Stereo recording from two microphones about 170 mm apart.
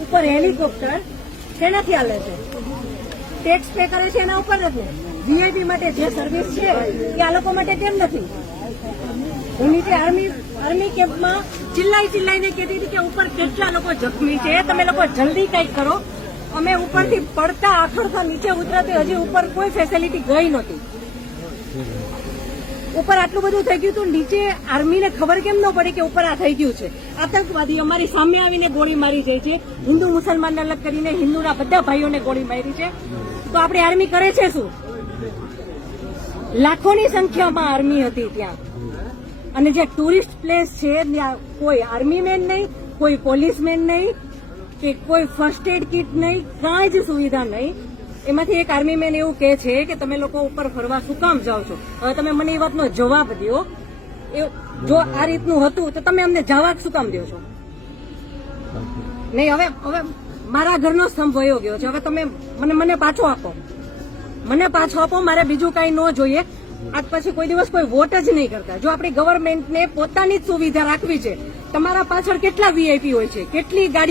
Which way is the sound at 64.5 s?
Centre (ahead or behind).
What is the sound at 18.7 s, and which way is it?
A man's voice, centre (ahead or behind).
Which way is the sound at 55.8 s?
10° right (ahead or behind).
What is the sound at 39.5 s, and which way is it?
A woman's voice, 10° right (ahead or behind).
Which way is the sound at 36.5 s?
5° right (ahead or behind).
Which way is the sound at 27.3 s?
25° right (ahead or behind).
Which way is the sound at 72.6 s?
10° right (ahead or behind).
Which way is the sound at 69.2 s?
5° right (ahead or behind).